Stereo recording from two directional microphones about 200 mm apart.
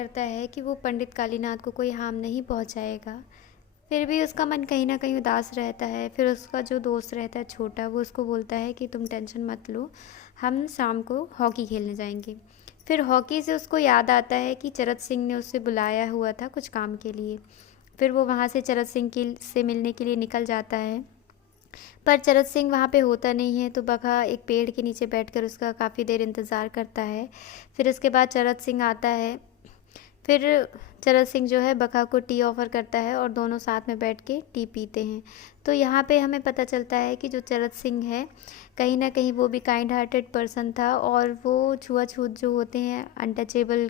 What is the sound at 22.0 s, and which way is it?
A woman's voice, 40° left (ahead or behind).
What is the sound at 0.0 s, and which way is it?
A woman's voice, 35° left (ahead or behind).